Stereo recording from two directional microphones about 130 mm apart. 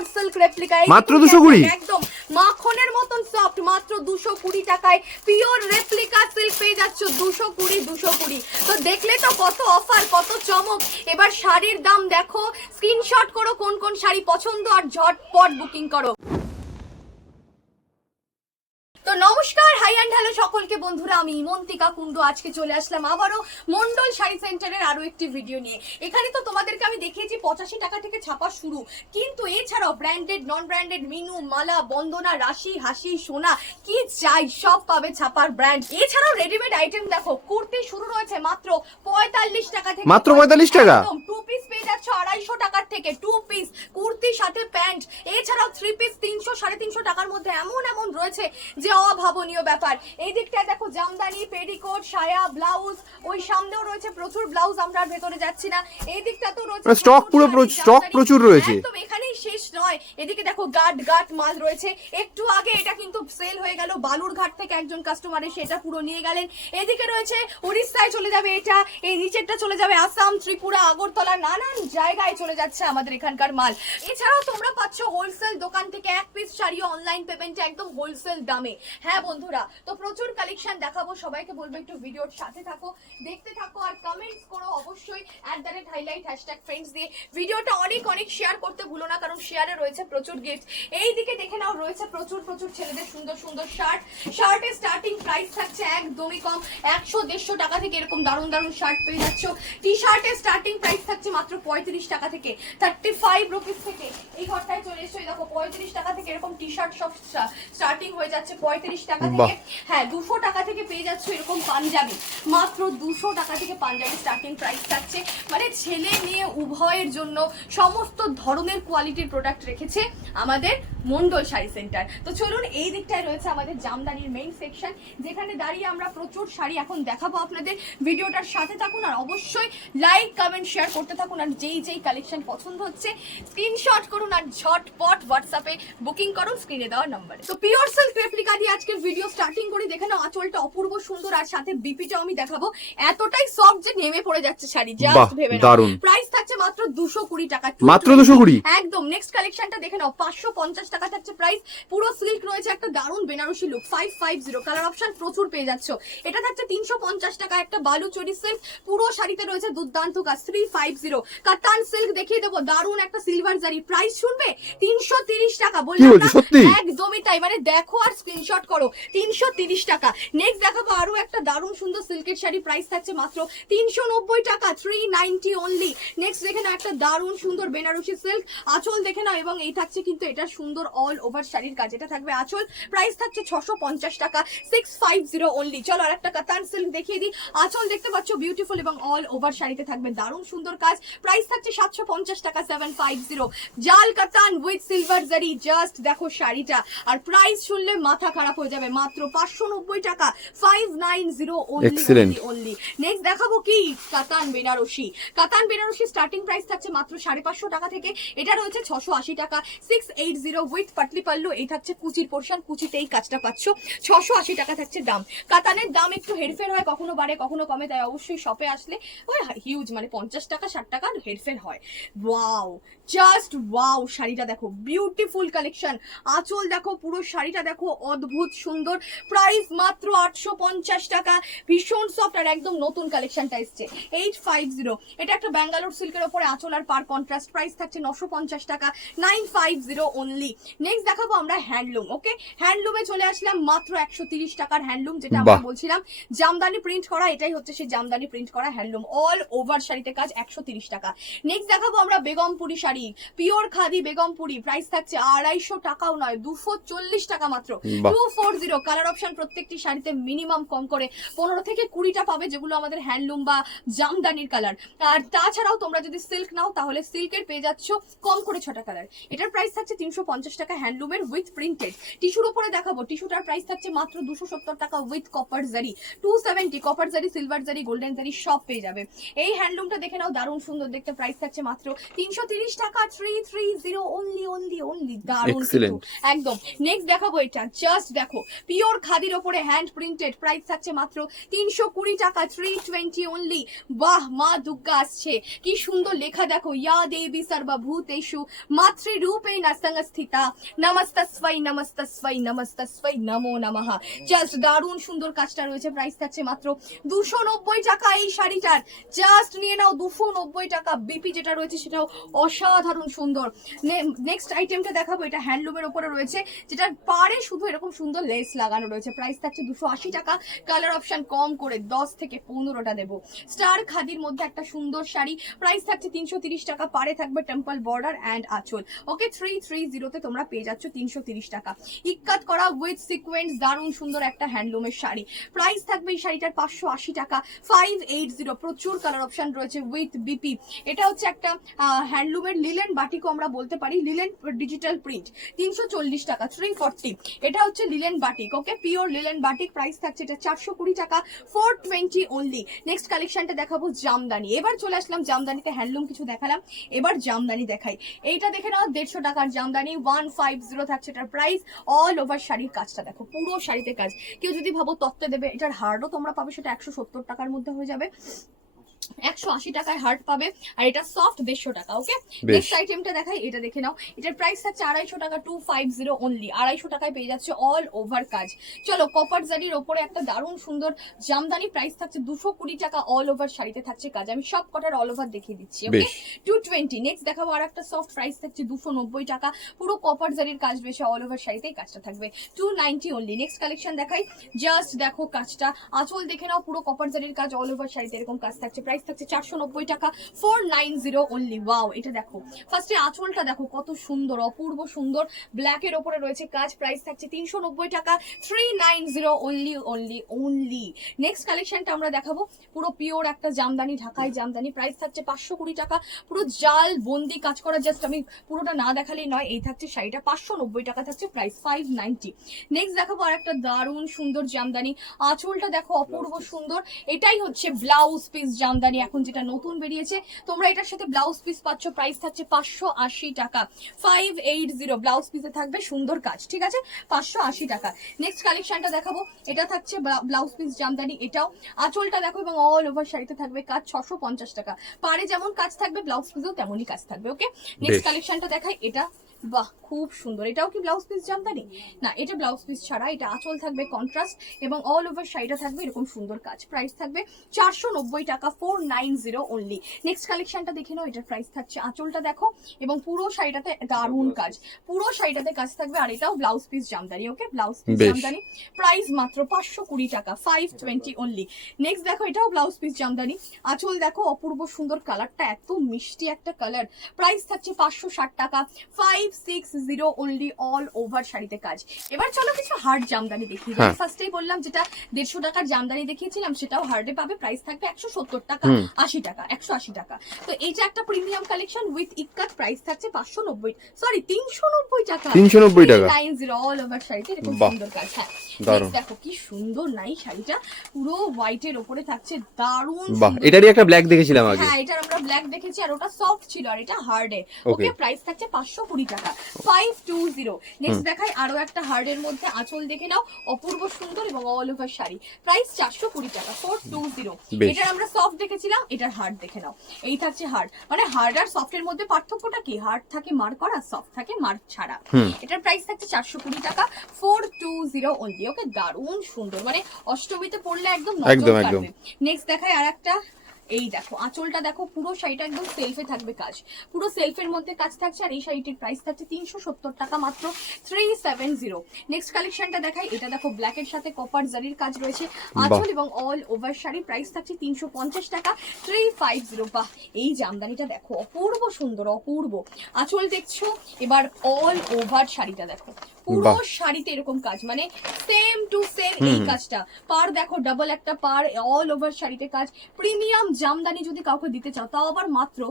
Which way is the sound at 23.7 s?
15° right (ahead or behind).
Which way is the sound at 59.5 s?
15° right (ahead or behind).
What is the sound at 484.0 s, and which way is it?
A woman's voice, 20° right (ahead or behind).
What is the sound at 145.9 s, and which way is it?
Speech, 40° right (ahead or behind).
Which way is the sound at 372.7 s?
35° right (ahead or behind).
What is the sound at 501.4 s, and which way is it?
Speech, 40° right (ahead or behind).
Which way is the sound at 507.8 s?
55° right (ahead or behind).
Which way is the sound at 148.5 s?
15° right (ahead or behind).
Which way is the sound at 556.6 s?
35° right (ahead or behind).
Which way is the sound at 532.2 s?
45° right (ahead or behind).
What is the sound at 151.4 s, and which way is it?
A woman's voice, 35° right (ahead or behind).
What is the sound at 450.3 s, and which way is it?
A woman's voice, 25° right (ahead or behind).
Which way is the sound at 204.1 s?
35° right (ahead or behind).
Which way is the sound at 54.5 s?
15° right (ahead or behind).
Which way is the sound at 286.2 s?
35° right (ahead or behind).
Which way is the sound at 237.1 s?
30° right (ahead or behind).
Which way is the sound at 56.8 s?
10° left (ahead or behind).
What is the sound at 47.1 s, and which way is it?
A woman's voice, 15° right (ahead or behind).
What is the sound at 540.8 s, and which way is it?
A woman's voice, 20° right (ahead or behind).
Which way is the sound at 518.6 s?
45° right (ahead or behind).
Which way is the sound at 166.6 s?
35° right (ahead or behind).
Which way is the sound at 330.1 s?
20° right (ahead or behind).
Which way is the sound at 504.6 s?
30° right (ahead or behind).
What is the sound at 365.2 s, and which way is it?
A woman's voice, 25° right (ahead or behind).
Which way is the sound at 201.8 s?
Centre (ahead or behind).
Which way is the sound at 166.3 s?
5° right (ahead or behind).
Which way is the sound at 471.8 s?
40° right (ahead or behind).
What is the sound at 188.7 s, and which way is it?
A woman's voice, 40° right (ahead or behind).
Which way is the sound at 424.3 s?
40° right (ahead or behind).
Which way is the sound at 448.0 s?
40° right (ahead or behind).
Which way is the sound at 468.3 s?
35° right (ahead or behind).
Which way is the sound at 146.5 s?
25° right (ahead or behind).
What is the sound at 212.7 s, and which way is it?
A woman's voice, 65° right (ahead or behind).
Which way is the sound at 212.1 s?
35° right (ahead or behind).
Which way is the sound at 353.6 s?
25° right (ahead or behind).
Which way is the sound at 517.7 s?
40° right (ahead or behind).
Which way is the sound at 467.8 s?
Centre (ahead or behind).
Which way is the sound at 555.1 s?
45° right (ahead or behind).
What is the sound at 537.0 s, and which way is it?
A woman's voice, 45° right (ahead or behind).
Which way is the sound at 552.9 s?
45° right (ahead or behind).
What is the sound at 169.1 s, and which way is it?
A woman's voice, 65° right (ahead or behind).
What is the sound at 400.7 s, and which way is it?
A woman's voice, 40° right (ahead or behind).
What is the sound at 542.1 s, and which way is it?
Speech, 20° right (ahead or behind).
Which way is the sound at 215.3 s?
45° right (ahead or behind).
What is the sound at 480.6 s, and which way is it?
A woman's voice, 20° right (ahead or behind).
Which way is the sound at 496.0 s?
30° right (ahead or behind).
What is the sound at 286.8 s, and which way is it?
A woman's voice, 45° right (ahead or behind).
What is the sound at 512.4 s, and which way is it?
Speech, 40° right (ahead or behind).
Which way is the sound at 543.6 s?
35° right (ahead or behind).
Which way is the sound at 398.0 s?
45° right (ahead or behind).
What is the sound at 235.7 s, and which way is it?
A woman's voice, 40° right (ahead or behind).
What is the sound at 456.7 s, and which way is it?
A woman's voice, 30° right (ahead or behind).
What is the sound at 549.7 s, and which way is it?
A woman's voice, 35° right (ahead or behind).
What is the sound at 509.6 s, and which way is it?
A woman's voice, 15° right (ahead or behind).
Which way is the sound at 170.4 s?
45° right (ahead or behind).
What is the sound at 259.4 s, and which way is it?
A woman's voice, 35° right (ahead or behind).